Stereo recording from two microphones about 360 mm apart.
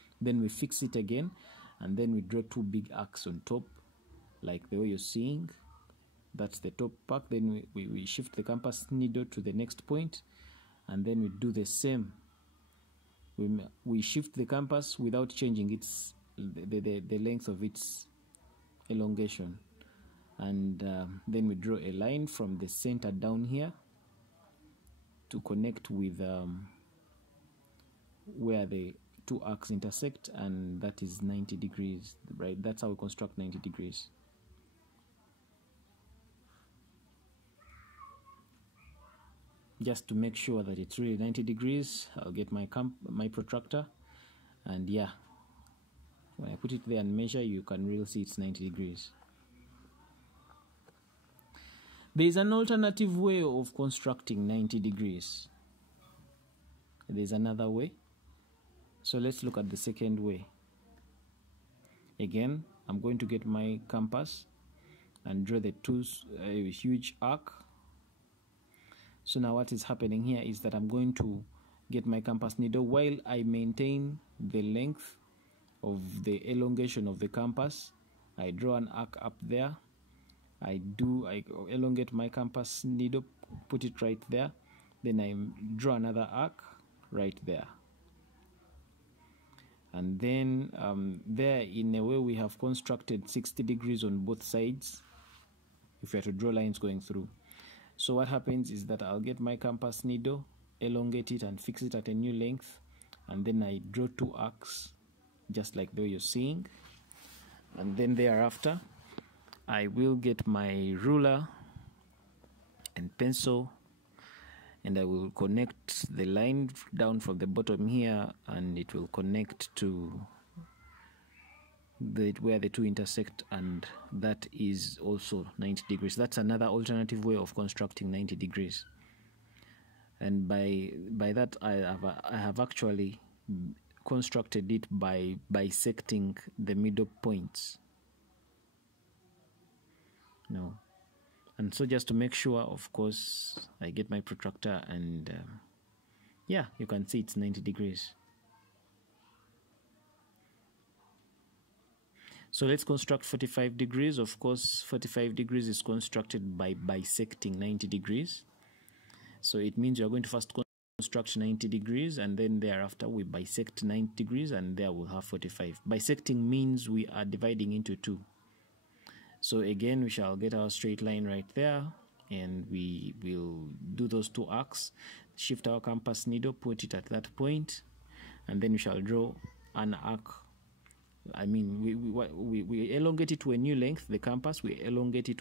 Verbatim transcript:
Then we fix it again, and then we draw two big arcs on top, like the way you're seeing. That's the top part. Then we, we, we shift the compass needle to the next point, and then we do the same. We, we shift the compass without changing its the, the, the length of its elongation, and um, then we draw a line from the center down here to connect with um, where the two arcs intersect, and that is ninety degrees, right? That's how we construct ninety degrees. Just to make sure that it's really ninety degrees, I'll get my camp my protractor, and yeah, when I put it there and measure, you can really see it's ninety degrees. There is an alternative way of constructing ninety degrees. There's another way. So let's look at the second way. Again, I'm going to get my compass and draw the two a huge arc. So now what is happening here is that I'm going to get my compass needle while I maintain the length of the elongation of the compass. I draw an arc up there. I do I elongate my compass needle, put it right there. Then I draw another arc right there. And then um, there, in a way, we have constructed sixty degrees on both sides if we are to draw lines going through. So what happens is that I'll get my compass needle, elongate it and fix it at a new length, and then I draw two arcs just like the way you're seeing, and then thereafter I will get my ruler and pencil, and I will connect the line down from the bottom here, and it will connect to the where the two intersect, and that is also ninety degrees. That's another alternative way of constructing ninety degrees. And by by that I have I have actually constructed it by bisecting the middle points. No. And so just to make sure, of course, I get my protractor, and um, yeah, you can see it's ninety degrees. So let's construct forty-five degrees. Of course, forty-five degrees is constructed by bisecting ninety degrees. So it means you're going to first construct ninety degrees, and then thereafter we bisect ninety degrees, and there we'll have forty-five. Bisecting means we are dividing into two. So again, we shall get our straight line right there, and we will do those two arcs, shift our compass needle, put it at that point, and then we shall draw an arc. I mean, we, we, we, we elongate it to a new length, the compass, we elongate it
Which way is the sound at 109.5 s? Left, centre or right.
Right.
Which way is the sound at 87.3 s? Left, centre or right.
Centre.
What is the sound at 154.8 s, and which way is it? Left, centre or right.
Speech, right.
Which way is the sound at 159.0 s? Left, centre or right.
Right.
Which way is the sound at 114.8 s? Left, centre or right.
Right.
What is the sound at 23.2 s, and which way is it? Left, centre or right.
Speech, centre.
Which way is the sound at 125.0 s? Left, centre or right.
Right.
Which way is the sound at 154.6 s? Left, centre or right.
Right.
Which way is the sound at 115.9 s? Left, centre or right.
Right.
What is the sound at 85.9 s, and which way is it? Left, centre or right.
Speech, right.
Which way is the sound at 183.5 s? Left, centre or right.
Right.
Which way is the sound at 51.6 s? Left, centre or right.
Centre.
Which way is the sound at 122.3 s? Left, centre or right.
Right.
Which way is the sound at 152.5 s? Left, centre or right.
Right.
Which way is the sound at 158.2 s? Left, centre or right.
Right.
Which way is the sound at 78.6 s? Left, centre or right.
Right.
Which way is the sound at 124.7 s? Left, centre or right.
Right.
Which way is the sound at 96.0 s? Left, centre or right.
Centre.